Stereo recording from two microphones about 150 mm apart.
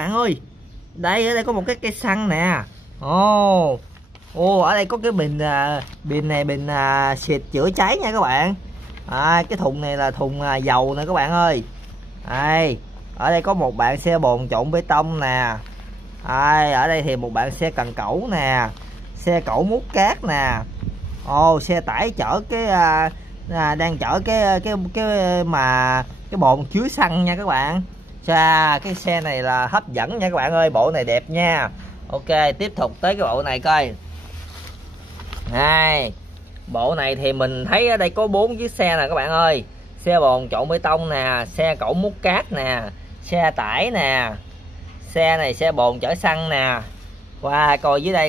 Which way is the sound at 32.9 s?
10° left (ahead or behind).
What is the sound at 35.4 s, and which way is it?
Speech, 15° right (ahead or behind).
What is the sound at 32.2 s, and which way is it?
Speech, 10° right (ahead or behind).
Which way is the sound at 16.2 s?
15° right (ahead or behind).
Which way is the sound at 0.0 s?
10° right (ahead or behind).